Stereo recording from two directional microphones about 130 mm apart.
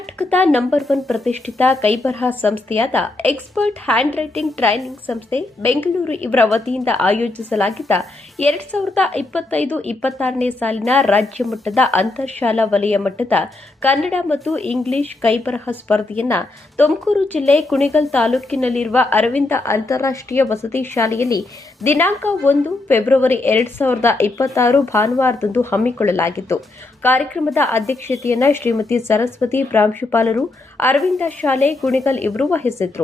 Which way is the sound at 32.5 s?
20° left (ahead or behind).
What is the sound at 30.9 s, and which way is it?
Speech, centre (ahead or behind).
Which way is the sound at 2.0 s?
20° left (ahead or behind).